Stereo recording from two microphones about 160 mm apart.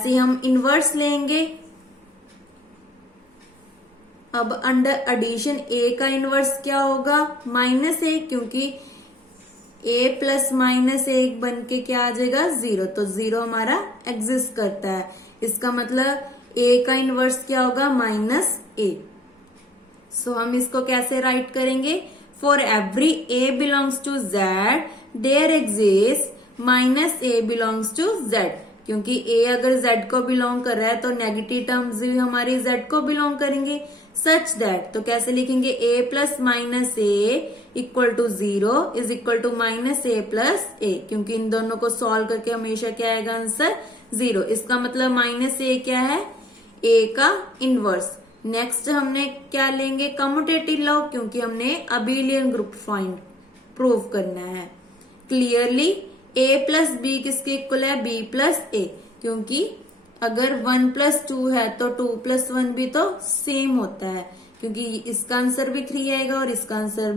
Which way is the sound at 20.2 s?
25° left (ahead or behind).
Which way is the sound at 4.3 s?
20° left (ahead or behind).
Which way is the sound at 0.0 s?
20° left (ahead or behind).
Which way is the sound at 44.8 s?
30° left (ahead or behind).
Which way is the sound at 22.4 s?
30° left (ahead or behind).